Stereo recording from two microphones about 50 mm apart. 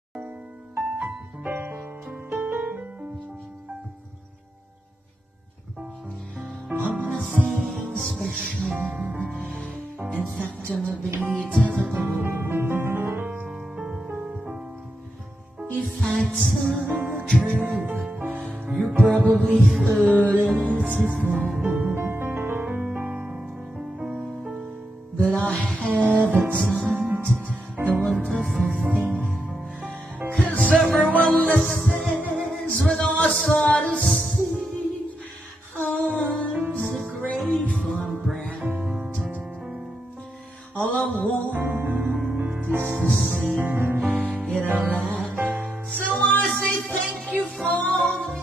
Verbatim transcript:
I'm nothing special. In fact, I'm a beatable. If I told you, you probably heard it before. But I haven't done the wonderful thing, 'cause everyone listens when I start to sing. I'm so grateful and proud. All I want is to sing it out loud. So I say thank you for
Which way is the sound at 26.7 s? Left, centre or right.
Right.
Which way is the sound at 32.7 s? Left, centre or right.
Left.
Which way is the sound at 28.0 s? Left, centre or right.
Centre.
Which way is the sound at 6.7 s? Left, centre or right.
Right.